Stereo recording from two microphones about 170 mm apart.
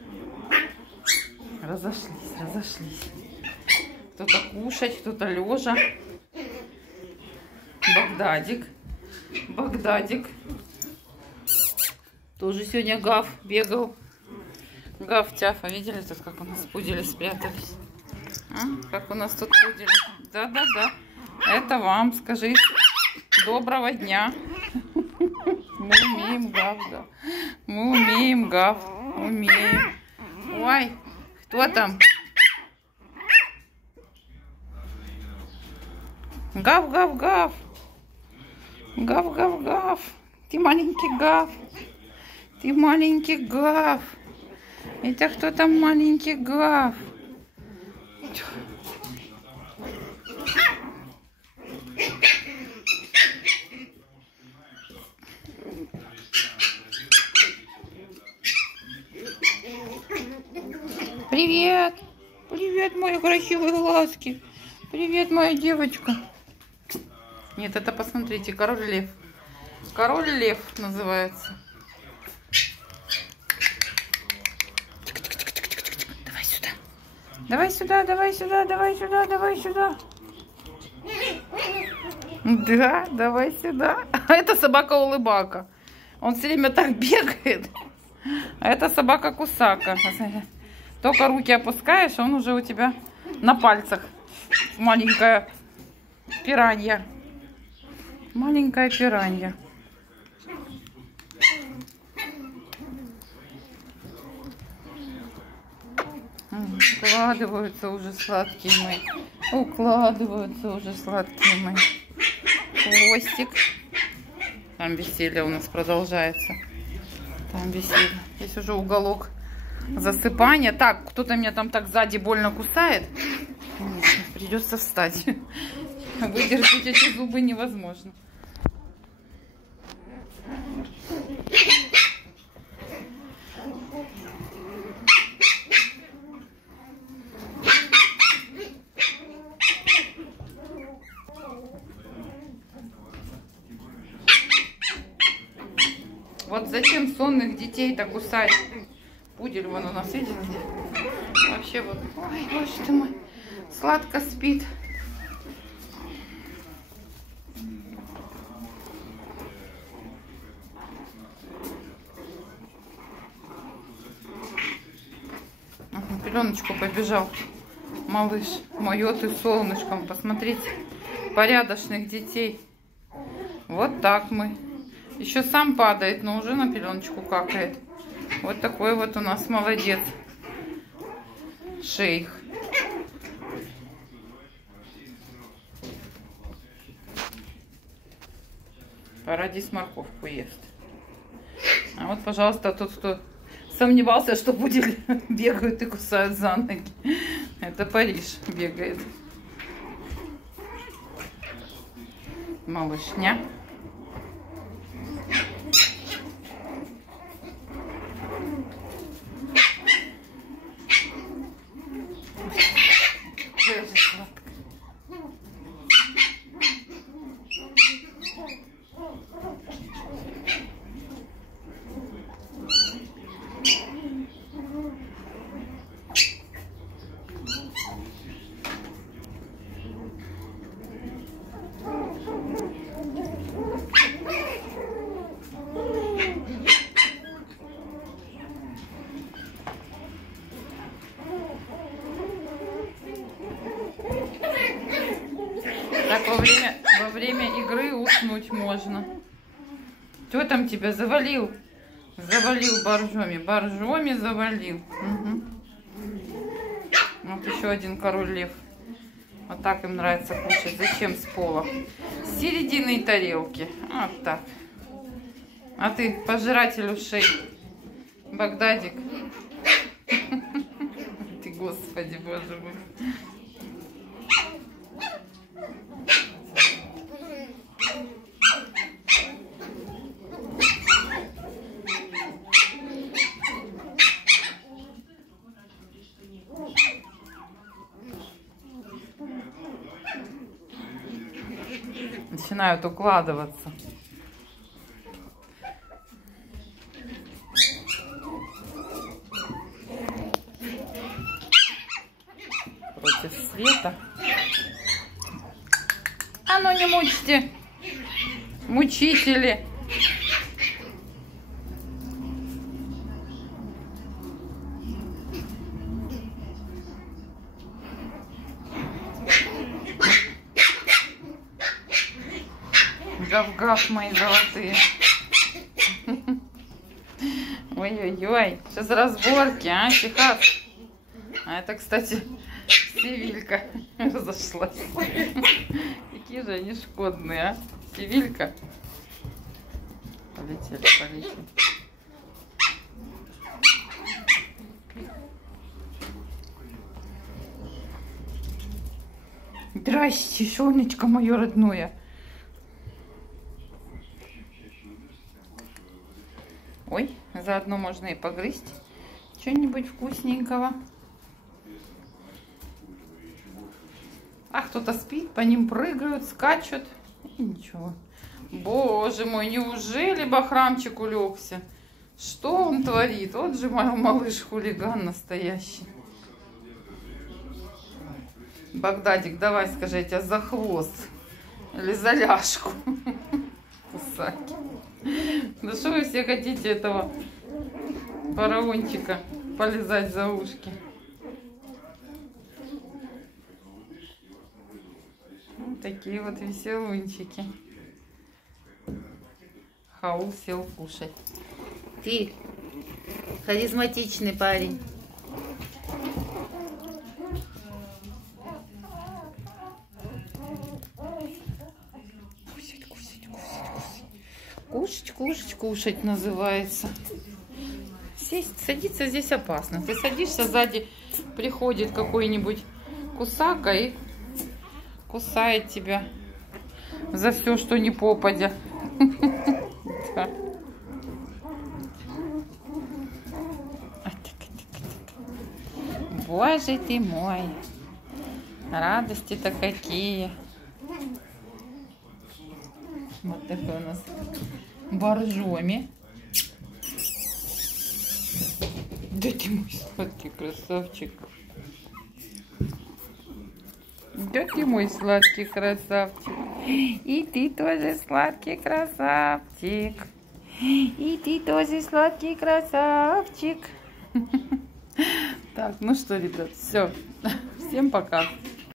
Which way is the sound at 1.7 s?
10° right (ahead or behind).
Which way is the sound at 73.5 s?
5° right (ahead or behind).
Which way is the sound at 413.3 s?
Centre (ahead or behind).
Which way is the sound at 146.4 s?
Centre (ahead or behind).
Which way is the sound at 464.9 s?
Centre (ahead or behind).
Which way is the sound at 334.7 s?
15° left (ahead or behind).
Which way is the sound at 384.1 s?
5° right (ahead or behind).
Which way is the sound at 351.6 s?
5° right (ahead or behind).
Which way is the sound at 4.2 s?
5° right (ahead or behind).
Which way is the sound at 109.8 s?
20° right (ahead or behind).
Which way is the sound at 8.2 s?
5° left (ahead or behind).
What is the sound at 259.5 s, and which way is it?
A woman's voice, centre (ahead or behind).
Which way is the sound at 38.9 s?
5° right (ahead or behind).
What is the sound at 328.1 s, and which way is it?
Speech, 5° right (ahead or behind).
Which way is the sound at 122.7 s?
5° right (ahead or behind).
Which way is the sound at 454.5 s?
5° right (ahead or behind).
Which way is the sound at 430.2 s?
5° right (ahead or behind).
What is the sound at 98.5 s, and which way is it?
Speech, 15° right (ahead or behind).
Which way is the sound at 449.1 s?
Centre (ahead or behind).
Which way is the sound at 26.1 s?
10° right (ahead or behind).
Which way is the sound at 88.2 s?
10° right (ahead or behind).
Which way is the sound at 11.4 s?
5° right (ahead or behind).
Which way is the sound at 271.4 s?
Centre (ahead or behind).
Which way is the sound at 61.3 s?
15° right (ahead or behind).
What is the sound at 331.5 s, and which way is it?
Speech, centre (ahead or behind).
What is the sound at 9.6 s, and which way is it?
A woman's voice, 5° left (ahead or behind).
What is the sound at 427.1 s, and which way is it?
A woman's voice, 5° right (ahead or behind).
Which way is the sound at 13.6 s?
5° left (ahead or behind).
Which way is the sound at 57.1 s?
40° right (ahead or behind).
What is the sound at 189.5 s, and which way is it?
Speech, 5° right (ahead or behind).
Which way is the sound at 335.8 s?
Centre (ahead or behind).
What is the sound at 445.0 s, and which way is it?
A woman's voice, centre (ahead or behind).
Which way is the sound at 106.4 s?
10° right (ahead or behind).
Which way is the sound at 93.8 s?
5° right (ahead or behind).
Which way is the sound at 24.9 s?
25° right (ahead or behind).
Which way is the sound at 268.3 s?
Centre (ahead or behind).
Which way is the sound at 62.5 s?
5° right (ahead or behind).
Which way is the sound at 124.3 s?
10° right (ahead or behind).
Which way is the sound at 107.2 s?
10° right (ahead or behind).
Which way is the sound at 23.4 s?
Centre (ahead or behind).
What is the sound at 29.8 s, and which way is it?
Babbling, 30° right (ahead or behind).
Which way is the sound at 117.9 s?
10° right (ahead or behind).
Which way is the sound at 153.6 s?
10° right (ahead or behind).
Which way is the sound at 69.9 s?
Centre (ahead or behind).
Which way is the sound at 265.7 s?
Centre (ahead or behind).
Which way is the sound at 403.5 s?
10° right (ahead or behind).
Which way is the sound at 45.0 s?
15° right (ahead or behind).